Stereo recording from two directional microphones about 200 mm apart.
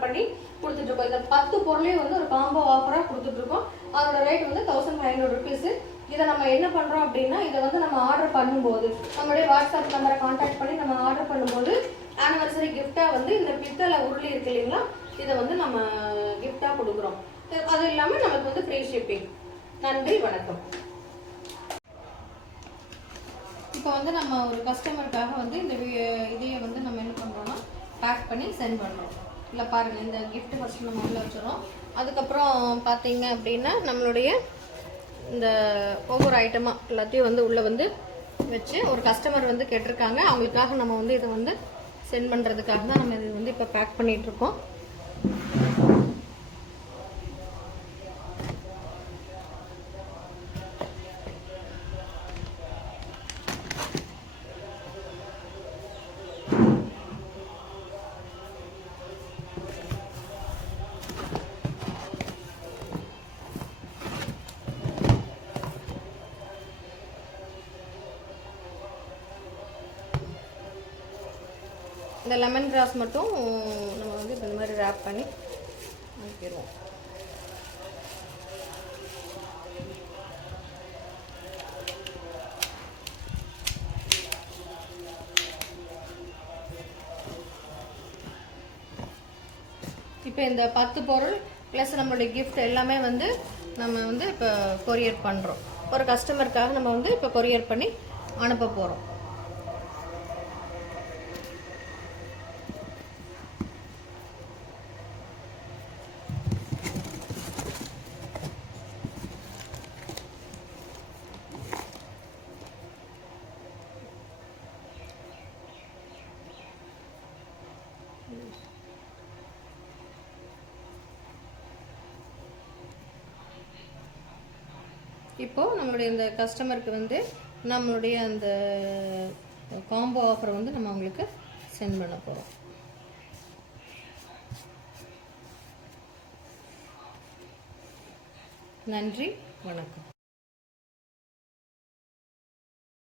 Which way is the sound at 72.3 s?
35° right (ahead or behind).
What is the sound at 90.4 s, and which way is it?
A woman's voice, 35° right (ahead or behind).